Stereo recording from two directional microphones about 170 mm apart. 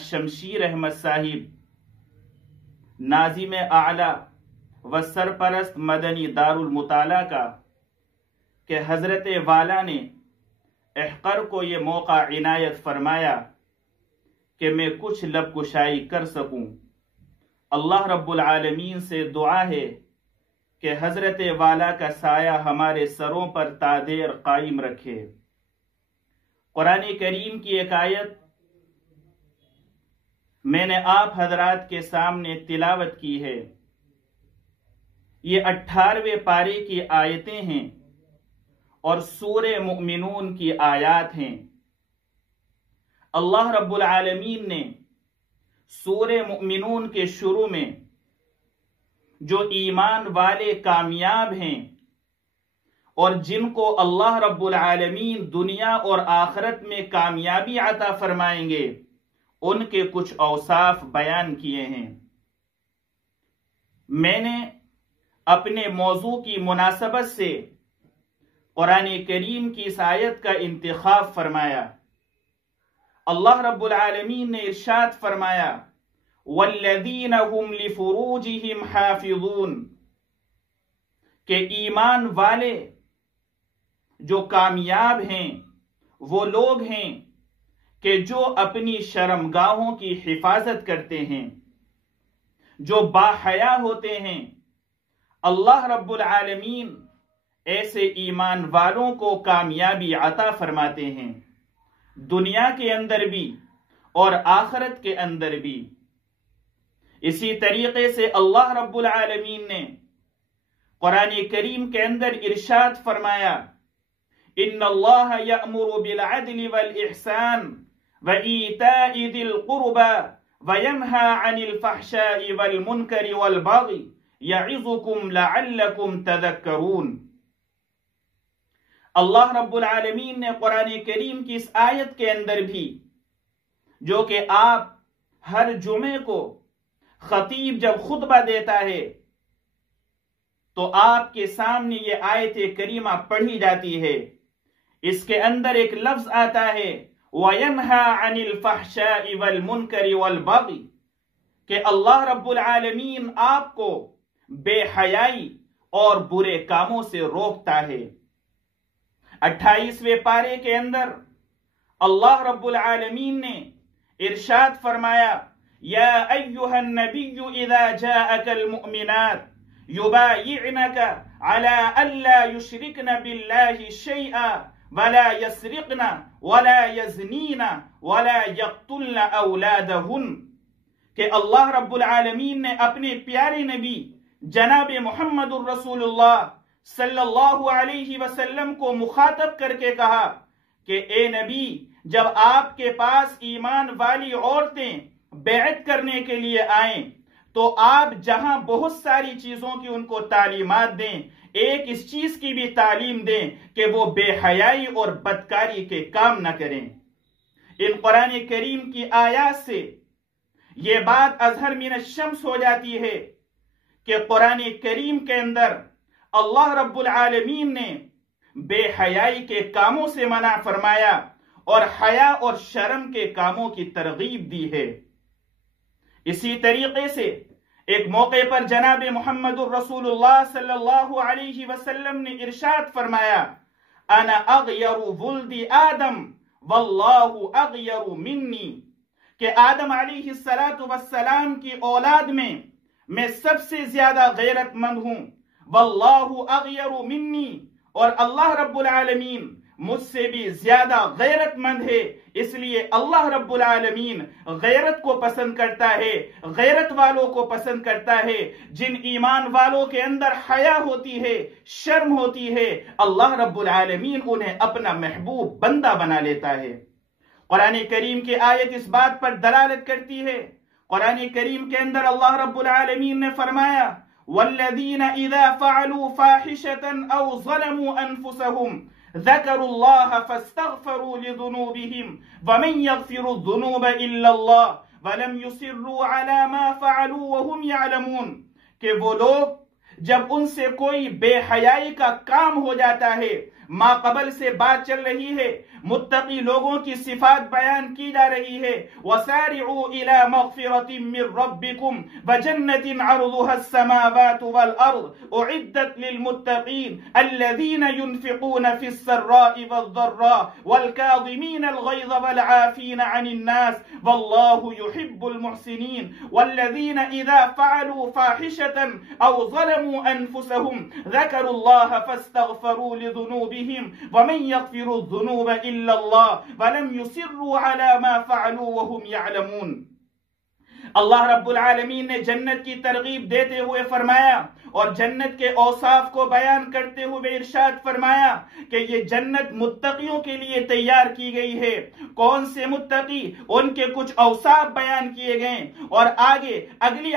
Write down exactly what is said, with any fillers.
शमशीर अहमद साहिब, नाजिम आला व सरपरस्त मदनी दारुल मुताला का कि हजरत वाला ने अहकर को ये मौका इनायत फरमाया कि मैं कुछ लब कुशाई कर सकूं। अल्लाह रब्बुल आलमीन से दुआ है कि हजरत वाला का साया हमारे सरों पर तादेर कायम रखे। कुरान करीम की एक आयत मैंने आप हजरात के सामने तिलावत की है। ये अठारहवें पारे की आयतें हैं और सूरे मुमिनून की आयत हैं। अल्लाह रब्बुल आलमीन ने सूरे मुमिनून के शुरू में जो ईमान वाले कामयाब हैं और जिनको अल्लाह रब्बुल आलमीन दुनिया और आखिरत में कामयाबी अता फरमाएंगे, उनके कुछ औसाफ बयान किए हैं। मैंने अपने मौजू की मुनासबत से कुरान करीम की इस आयत का इंतिखाब फरमाया। अल्लाह रब्बुल आलमीन ने इरशाद फरमाया, वल्लज़ीना हुम लिफुरूजिहिम हाफिज़ून, के ईमान वाले जो कामयाब हैं वो लोग हैं कि जो अपनी शर्मगाहों की हिफाजत करते हैं, जो बाहया होते हैं। अल्लाह रब्बुल आलमीन ऐसे ईमान वालों को कामयाबी अता फरमाते हैं, दुनिया के अंदर भी और आखिरत के अंदर भी। इसी तरीके से अल्लाह रब्बुल आलमीन ने कुरान करीम के अंदर इरशाद फरमाया, इन्नल्लाह यअमुरु बिल अदलि वल इहसान व ईताइ दिल कुर्बा व यन्हा अनिल फहशाइ वल मुनकरि वल बगी यइज़ुकुम लअल्लकुम तज़क्करून। अल्लाह रब्बुल आलमीन ने कुरान करीम की इस आयत के अंदर भी, जो कि आप हर जुमे को खतीब जब खुतबा देता है तो आपके सामने ये आयत करीमा पढ़ी जाती है, इसके अंदर एक लफ्ज आता है वयन्हा अनिल फहशाइ वल मुनकरि वल बगी, कि अल्लाह रब्बुल आलमीन आपको बेहयाई और बुरे कामों से रोकता है। अट्ठाईसवें पारे के अंदर अल्लाह रब्बुल आलमीन ने इरशाद फरमाया, या अय्युहन नबिय्यु इज़ा जाअकल मुअमिनात युबायिअनका अला अल्ला युशरिकना बिल्लाहि शैआ वला यसरिकना वला यज़नीना वला यक़्तुलना औलादहुन। कि अल्लाह रब्बुल आलमीन ने अपने प्यारे नबी जनाब मुहम्मदुर रसूलुल्लाह सल्लल्लाहु अलैहि वसल्लम को मुखातब करके कहा कि ए नबी, जब आपके पास ईमान वाली औरतें बैत करने के लिए आएं तो आप जहां बहुत सारी चीजों की उनको तालीमात दें, एक इस चीज की भी तालीम दें कि वो बेहयाई और बदकारी के काम न करें। इन कुरान करीम की आयत से ये बात अज़हर मिन अश-शम्स हो जाती है कि कुरान करीम के अंदर अल्लाह रब्बुल आलमीन ने बेहयाई के कामों से मना फरमाया और हया और शर्म के कामों की तरगीब दी है। इसी तरीके से एक मौके पर जनाब मुहम्मदुर रसूलुल्लाह सल्लल्लाहु अलैहि वसल्लम ने इरशाद फरमाया, अना अग़यरु वुल्दी आदम वल्लाहु अग़यरु मिन्नी, कि आदम अलैहिस्सलातु वस्सलाम की औलाद में मैं सबसे ज्यादा गैरतमंद हूं, वल्लाहु अग़यरु मिन्नी, और अल्लाह रब्बुल आलमीन मुझसे भी ज्यादा गैरतमंद है। इसलिए अल्लाह रब्बुल आलमीन गैरत को पसंद करता है, गैरत वालों को पसंद करता है, जिन ईमान वालों के अंदर हया होती है, शर्म होती है, अल्लाह रब्बुल आलमीन उन्हें अपना महबूब बंदा बना लेता है। कुरान करीम की आयत इस बात पर दलालत करती है। कुरान करीम के अंदर अल्लाह रब्बुल आलमीन ने फरमाया, वल्लज़ीना इज़ा फ़अलू फ़ाहिशतन औ ज़लमू अनफुसहुम ज़करुल्लाह फ़स्तग़फ़रू लिज़ुनूबिहिम वमन यग़फ़िरुज़्ज़ुनूब इल्लल्लाह वलम युसिर्रू अला मा फ़अलू वहुम यअलमून, कि वो लोग जब उनसे कोई बेहयाई का काम हो जाता है, माक़बल से बात चल रही है, मुत्तकी लोगों की सिफात बयान की जा रही है, वसारिऊ इला मग़फ़िरतिन मिन रब्बिकुम व जन्नतिन अर्ज़ुहस समावातु वल अर्ज़ उइद्दत लिल मुत्तक़ीन अल्लज़ीना युनफ़िक़ूना फ़िस सर्राइ वज़-ज़र्रा वल काज़िमीनल ग़ैज़ वल आफ़ीना अनिन नास वल्लाहु युहिब्बुल मुहसिनीन वल्लज़ीना इज़ा फ़अलू फ़ाहिशतन औ ज़लमू अनफुसहुम ज़करुल्लाह फ़स्तग़फ़रू लिज़ुनूबिहिम वमन यग़फ़िरुज़्ज़ुनूब इल्लल्लाह वलम युसिर्रू अला मा फ़अलू वहुम यअलमून। अल्लाह रब्बुल आलमीन ने जन्नत की तरगीब देते हुए फरमाया और जन्नत के औसाफ को बयान करते हुए इरशाद फरमाया कि ये जन्नत मुत्तकियों के लिए तैयार की गई है। कौन से मुत्तकी, उनके कुछ औसाफ बयान किए गए और आगे अगली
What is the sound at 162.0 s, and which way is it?
A man's voice, 35° right (ahead or behind).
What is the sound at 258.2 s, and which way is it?
A man's voice, centre (ahead or behind).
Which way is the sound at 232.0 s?
Centre (ahead or behind).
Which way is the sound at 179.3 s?
Centre (ahead or behind).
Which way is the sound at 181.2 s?
Centre (ahead or behind).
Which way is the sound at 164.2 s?
Centre (ahead or behind).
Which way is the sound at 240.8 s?
5° left (ahead or behind).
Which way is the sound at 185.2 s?
Centre (ahead or behind).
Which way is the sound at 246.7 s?
Centre (ahead or behind).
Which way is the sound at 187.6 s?
Centre (ahead or behind).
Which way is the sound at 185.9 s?
Centre (ahead or behind).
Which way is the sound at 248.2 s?
30° right (ahead or behind).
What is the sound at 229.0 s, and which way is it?
A man's voice, 35° right (ahead or behind).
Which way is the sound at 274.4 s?
Centre (ahead or behind).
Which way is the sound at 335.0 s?
Centre (ahead or behind).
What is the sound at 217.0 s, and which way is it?
Speech, centre (ahead or behind).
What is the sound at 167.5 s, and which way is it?
A woman's voice, centre (ahead or behind).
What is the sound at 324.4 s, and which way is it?
Speech, centre (ahead or behind).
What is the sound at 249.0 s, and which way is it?
A man's voice, centre (ahead or behind).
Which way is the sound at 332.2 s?
Centre (ahead or behind).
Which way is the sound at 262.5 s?
Centre (ahead or behind).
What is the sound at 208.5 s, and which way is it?
Speech, centre (ahead or behind).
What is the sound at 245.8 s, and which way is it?
A man's voice, 35° right (ahead or behind).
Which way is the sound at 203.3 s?
30° right (ahead or behind).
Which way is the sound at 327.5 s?
Centre (ahead or behind).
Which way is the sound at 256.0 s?
Centre (ahead or behind).